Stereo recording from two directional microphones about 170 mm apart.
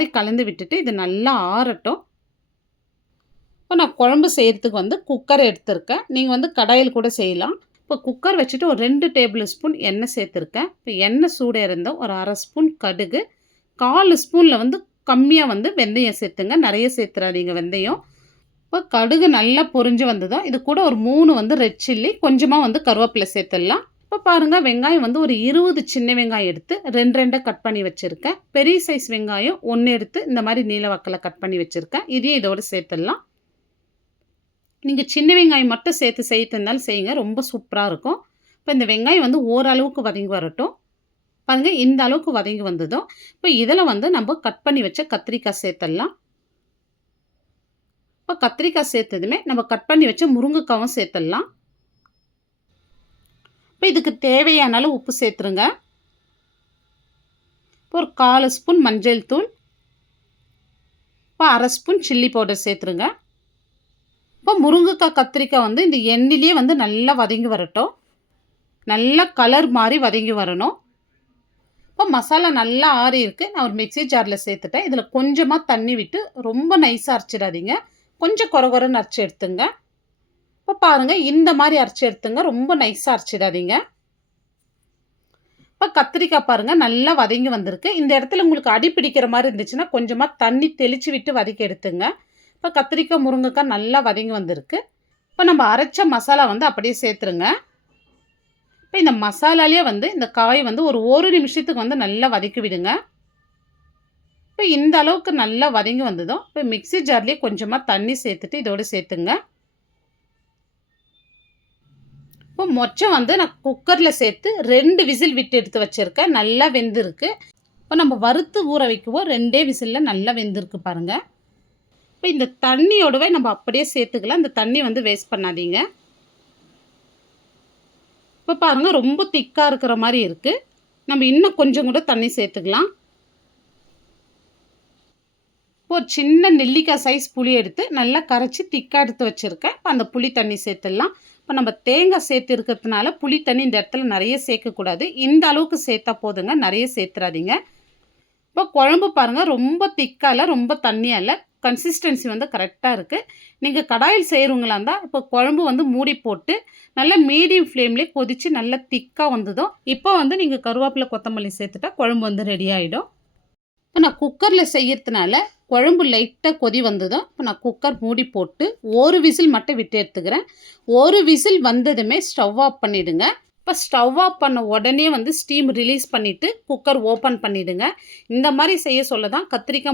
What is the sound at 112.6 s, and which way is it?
Speech, 20° left (ahead or behind).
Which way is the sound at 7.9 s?
15° left (ahead or behind).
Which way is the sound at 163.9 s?
25° left (ahead or behind).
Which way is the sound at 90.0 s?
20° left (ahead or behind).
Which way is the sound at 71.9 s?
20° left (ahead or behind).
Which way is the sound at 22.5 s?
15° left (ahead or behind).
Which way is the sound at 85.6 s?
20° left (ahead or behind).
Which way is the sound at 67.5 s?
20° left (ahead or behind).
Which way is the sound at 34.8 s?
15° left (ahead or behind).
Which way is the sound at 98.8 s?
15° left (ahead or behind).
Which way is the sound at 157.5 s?
10° left (ahead or behind).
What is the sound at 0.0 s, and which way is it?
Speech, 20° left (ahead or behind).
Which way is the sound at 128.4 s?
15° left (ahead or behind).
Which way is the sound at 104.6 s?
20° left (ahead or behind).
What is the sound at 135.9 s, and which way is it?
A woman's voice, 15° left (ahead or behind).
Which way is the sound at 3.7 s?
30° left (ahead or behind).